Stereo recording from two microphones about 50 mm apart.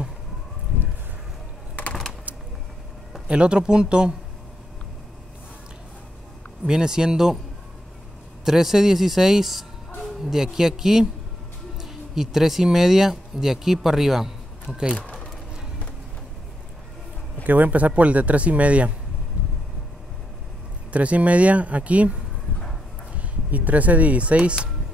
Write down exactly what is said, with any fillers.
El otro punto viene siendo trece dieciséis de aquí a aquí y tres y media de aquí para arriba. Ok. Ok, voy a empezar por el de tres y media. tres y media aquí y trece dieciséis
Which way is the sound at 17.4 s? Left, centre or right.
Right.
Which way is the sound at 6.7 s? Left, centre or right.
Centre.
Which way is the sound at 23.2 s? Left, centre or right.
Right.